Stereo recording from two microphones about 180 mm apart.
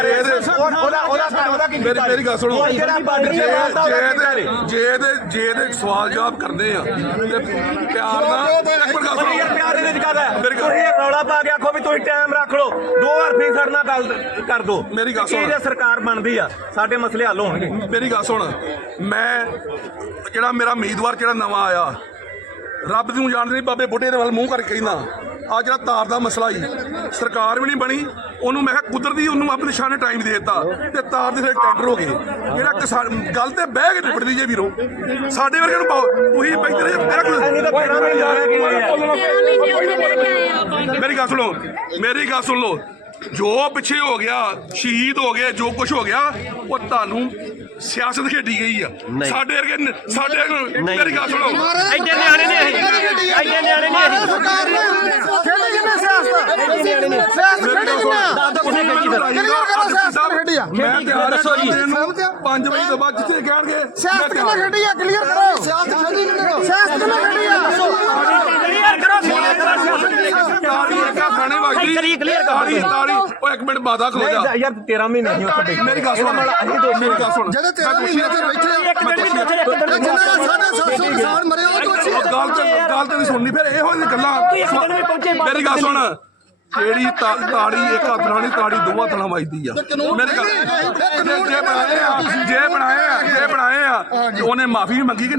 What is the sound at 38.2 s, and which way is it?
A man's voice, 10° right (ahead or behind).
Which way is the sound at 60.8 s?
15° left (ahead or behind).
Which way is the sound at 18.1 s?
25° left (ahead or behind).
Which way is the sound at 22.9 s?
15° left (ahead or behind).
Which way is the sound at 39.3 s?
25° left (ahead or behind).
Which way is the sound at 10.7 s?
10° right (ahead or behind).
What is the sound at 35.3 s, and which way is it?
A man's voice, 5° left (ahead or behind).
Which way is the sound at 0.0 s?
10° left (ahead or behind).